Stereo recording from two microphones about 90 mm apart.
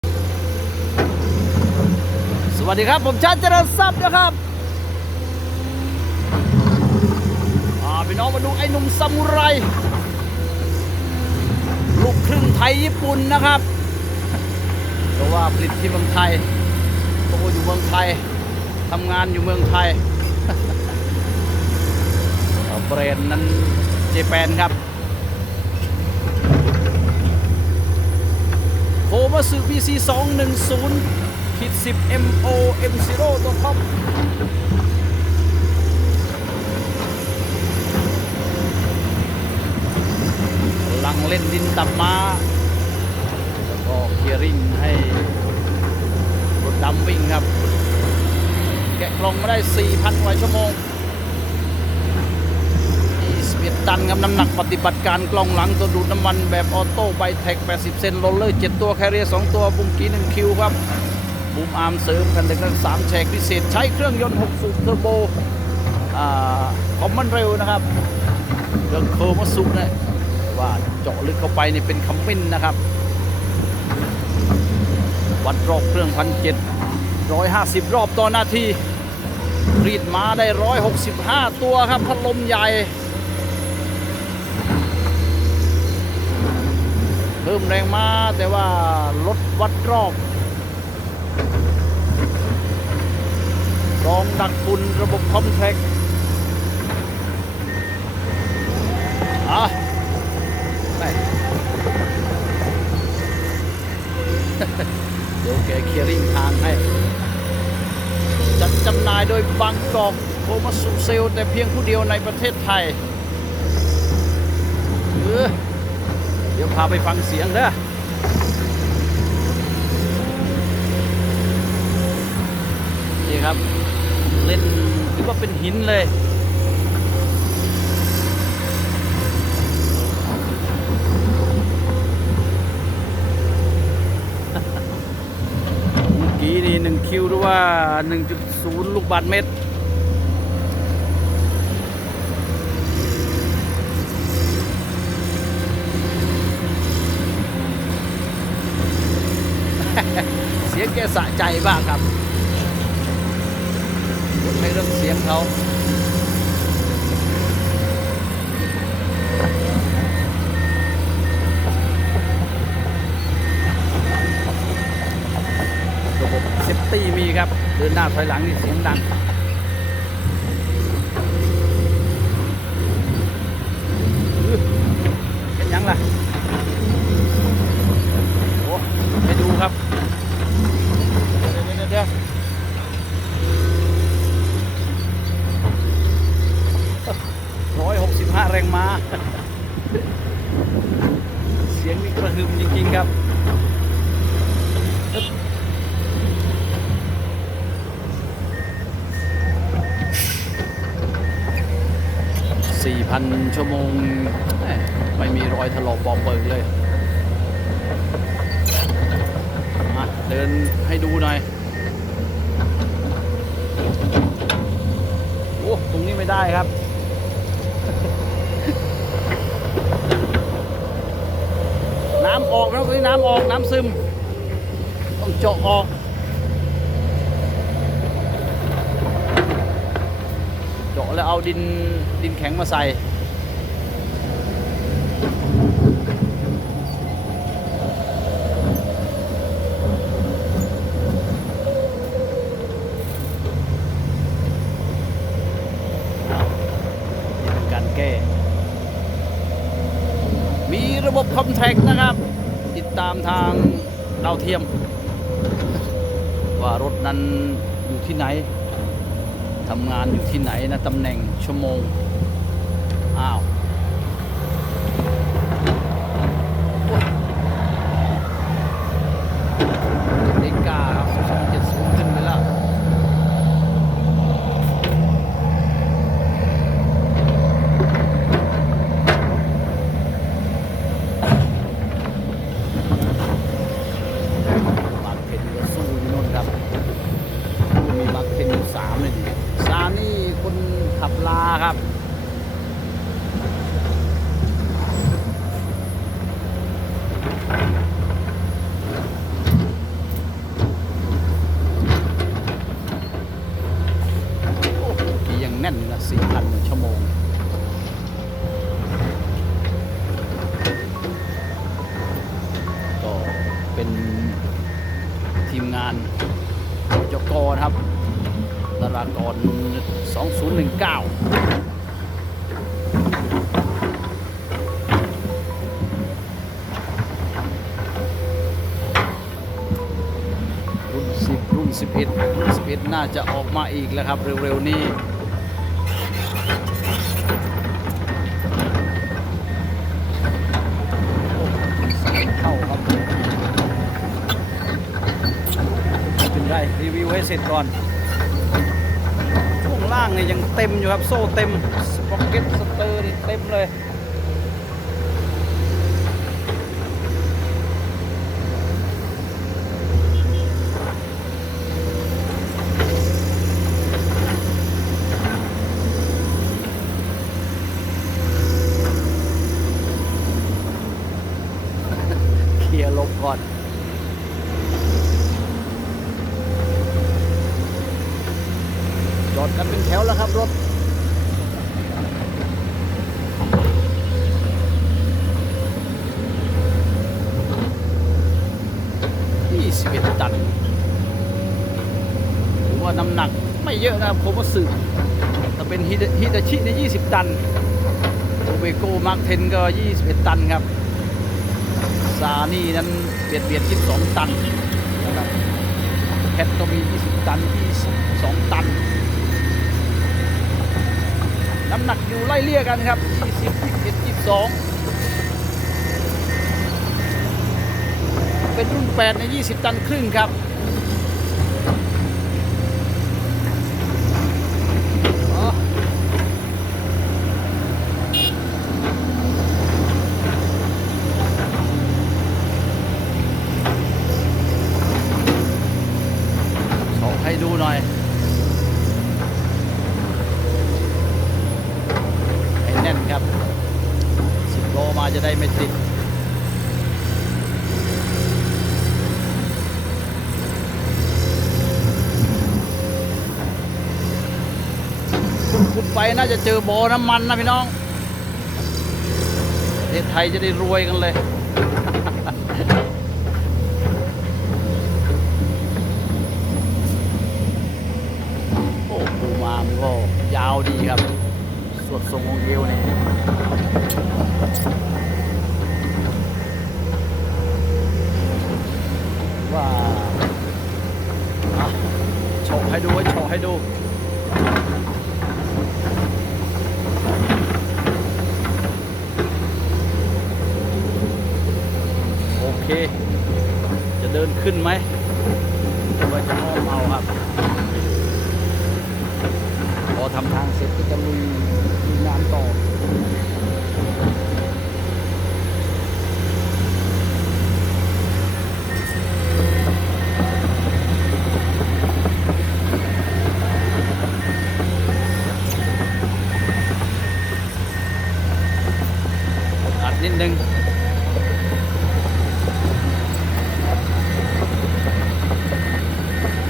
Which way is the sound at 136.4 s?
25° right (ahead or behind).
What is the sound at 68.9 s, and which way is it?
Speech, centre (ahead or behind).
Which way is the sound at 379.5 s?
35° right (ahead or behind).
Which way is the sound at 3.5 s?
15° left (ahead or behind).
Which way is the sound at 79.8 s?
Centre (ahead or behind).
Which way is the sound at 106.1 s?
Centre (ahead or behind).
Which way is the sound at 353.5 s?
20° right (ahead or behind).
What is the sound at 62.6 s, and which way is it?
Speech, centre (ahead or behind).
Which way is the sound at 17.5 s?
Centre (ahead or behind).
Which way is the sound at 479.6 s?
35° right (ahead or behind).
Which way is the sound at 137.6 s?
20° left (ahead or behind).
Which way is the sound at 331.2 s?
Centre (ahead or behind).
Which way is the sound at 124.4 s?
15° right (ahead or behind).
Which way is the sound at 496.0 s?
25° left (ahead or behind).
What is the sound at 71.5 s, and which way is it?
Speech, 10° left (ahead or behind).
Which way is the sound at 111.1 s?
5° right (ahead or behind).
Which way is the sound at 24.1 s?
5° right (ahead or behind).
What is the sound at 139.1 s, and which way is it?
Speech, centre (ahead or behind).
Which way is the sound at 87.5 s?
Centre (ahead or behind).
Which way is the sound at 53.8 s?
Centre (ahead or behind).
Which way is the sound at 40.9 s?
Centre (ahead or behind).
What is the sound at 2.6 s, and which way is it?
Speech, centre (ahead or behind).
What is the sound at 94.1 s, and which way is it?
Speech, 5° left (ahead or behind).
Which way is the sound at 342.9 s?
50° left (ahead or behind).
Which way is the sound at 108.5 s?
Centre (ahead or behind).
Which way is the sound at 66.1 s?
10° left (ahead or behind).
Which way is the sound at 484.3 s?
10° left (ahead or behind).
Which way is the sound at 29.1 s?
5° left (ahead or behind).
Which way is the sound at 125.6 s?
5° right (ahead or behind).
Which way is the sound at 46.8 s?
5° right (ahead or behind).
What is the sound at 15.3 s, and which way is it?
Speech, 5° left (ahead or behind).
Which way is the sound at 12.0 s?
Centre (ahead or behind).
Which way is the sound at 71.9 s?
20° left (ahead or behind).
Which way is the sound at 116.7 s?
10° right (ahead or behind).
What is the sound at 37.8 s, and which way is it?
Vehicle, centre (ahead or behind).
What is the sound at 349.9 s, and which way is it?
Speech, centre (ahead or behind).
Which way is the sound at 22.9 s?
5° left (ahead or behind).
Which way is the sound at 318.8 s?
Centre (ahead or behind).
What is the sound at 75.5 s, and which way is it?
Speech, centre (ahead or behind).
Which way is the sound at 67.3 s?
20° right (ahead or behind).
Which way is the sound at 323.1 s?
15° left (ahead or behind).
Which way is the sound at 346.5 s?
20° right (ahead or behind).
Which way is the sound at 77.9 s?
5° right (ahead or behind).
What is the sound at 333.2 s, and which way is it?
Speech, centre (ahead or behind).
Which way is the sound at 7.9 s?
5° right (ahead or behind).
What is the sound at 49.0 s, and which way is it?
Speech, centre (ahead or behind).